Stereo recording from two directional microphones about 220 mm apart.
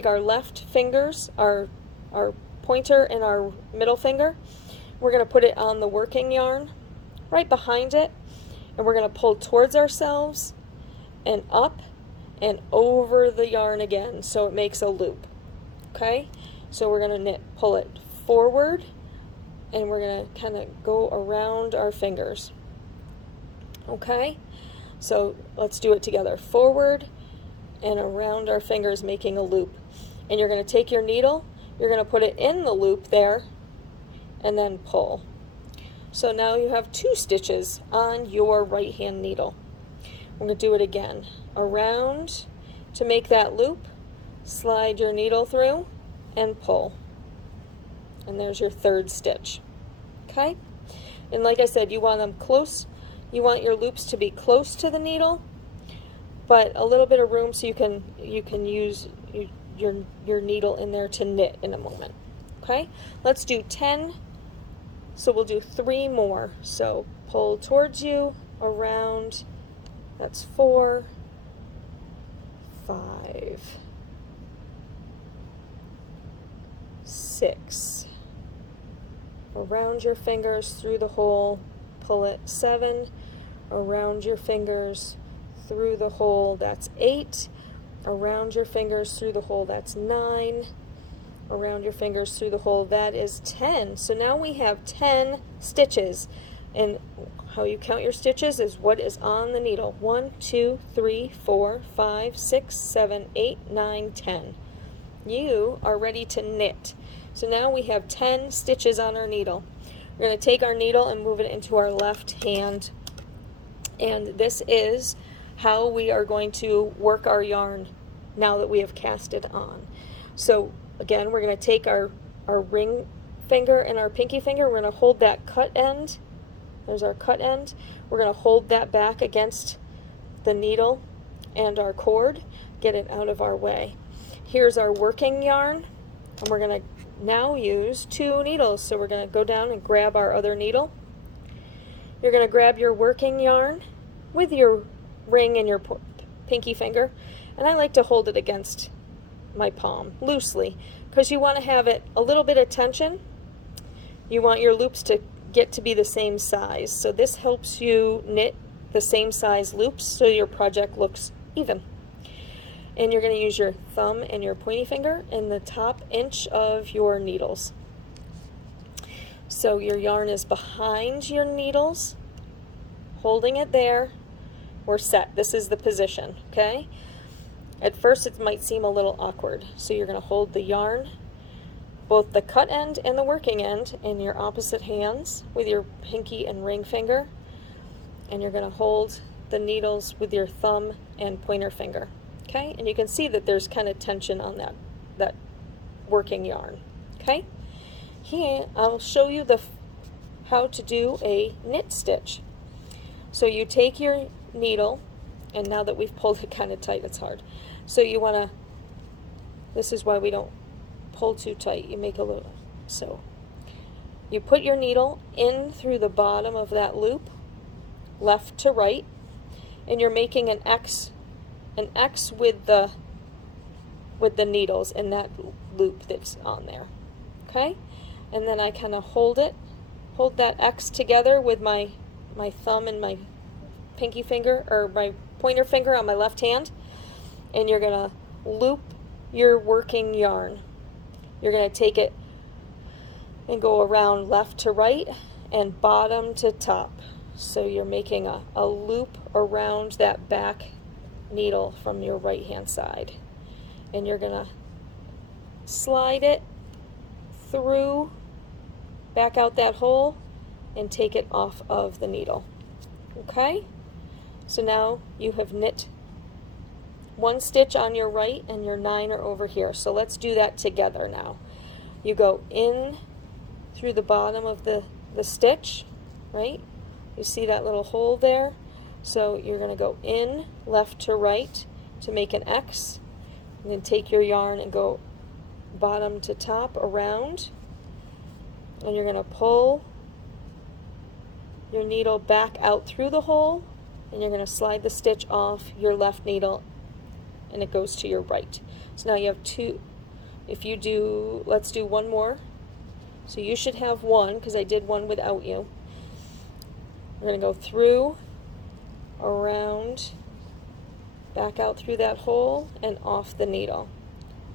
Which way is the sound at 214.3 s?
30° left (ahead or behind).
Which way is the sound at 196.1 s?
30° left (ahead or behind).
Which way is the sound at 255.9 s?
30° left (ahead or behind).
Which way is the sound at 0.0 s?
25° left (ahead or behind).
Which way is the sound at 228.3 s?
25° left (ahead or behind).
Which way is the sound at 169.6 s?
30° left (ahead or behind).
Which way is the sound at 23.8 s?
25° left (ahead or behind).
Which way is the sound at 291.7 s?
30° left (ahead or behind).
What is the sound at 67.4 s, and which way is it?
Speech, 35° left (ahead or behind).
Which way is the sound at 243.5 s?
30° left (ahead or behind).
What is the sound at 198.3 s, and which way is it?
A woman's voice, 30° left (ahead or behind).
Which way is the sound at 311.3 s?
30° left (ahead or behind).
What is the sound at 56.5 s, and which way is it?
A woman's voice, 30° left (ahead or behind).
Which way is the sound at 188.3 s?
30° left (ahead or behind).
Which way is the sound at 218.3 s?
25° left (ahead or behind).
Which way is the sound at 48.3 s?
25° left (ahead or behind).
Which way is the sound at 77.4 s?
35° left (ahead or behind).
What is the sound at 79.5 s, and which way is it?
Speech, 35° left (ahead or behind).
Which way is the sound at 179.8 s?
30° left (ahead or behind).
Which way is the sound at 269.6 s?
25° left (ahead or behind).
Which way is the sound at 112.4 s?
30° left (ahead or behind).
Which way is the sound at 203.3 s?
30° left (ahead or behind).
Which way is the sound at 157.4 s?
35° left (ahead or behind).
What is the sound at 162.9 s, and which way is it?
Speech, 35° left (ahead or behind).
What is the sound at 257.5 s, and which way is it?
Speech, 30° left (ahead or behind).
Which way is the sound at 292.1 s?
30° left (ahead or behind).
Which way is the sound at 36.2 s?
25° left (ahead or behind).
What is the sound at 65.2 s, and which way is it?
Speech, 30° left (ahead or behind).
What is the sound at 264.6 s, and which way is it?
Speech, 30° left (ahead or behind).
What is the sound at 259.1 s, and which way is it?
Speech, 30° left (ahead or behind).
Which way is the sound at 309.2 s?
30° left (ahead or behind).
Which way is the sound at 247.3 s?
30° left (ahead or behind).